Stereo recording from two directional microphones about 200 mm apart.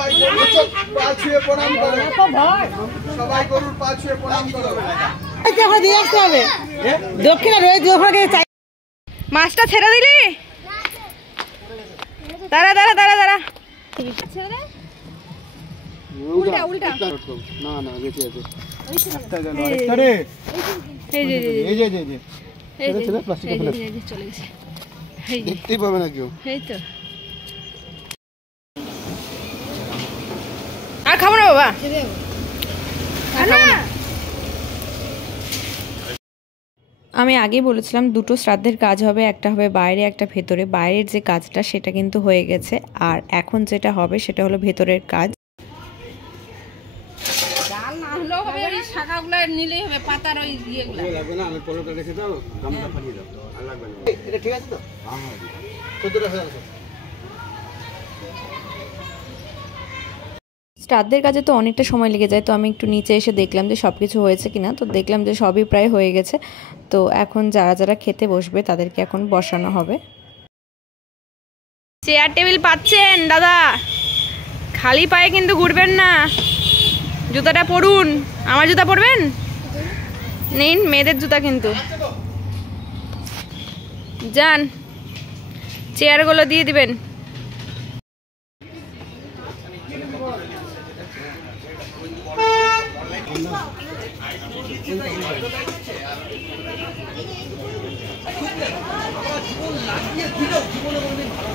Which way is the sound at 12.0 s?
5° right (ahead or behind).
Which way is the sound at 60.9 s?
45° left (ahead or behind).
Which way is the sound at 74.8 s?
5° right (ahead or behind).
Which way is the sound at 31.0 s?
Centre (ahead or behind).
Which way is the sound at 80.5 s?
Centre (ahead or behind).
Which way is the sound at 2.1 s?
30° left (ahead or behind).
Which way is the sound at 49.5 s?
30° right (ahead or behind).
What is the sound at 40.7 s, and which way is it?
A woman's voice, 50° left (ahead or behind).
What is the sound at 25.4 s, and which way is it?
Speech, 10° left (ahead or behind).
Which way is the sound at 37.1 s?
55° left (ahead or behind).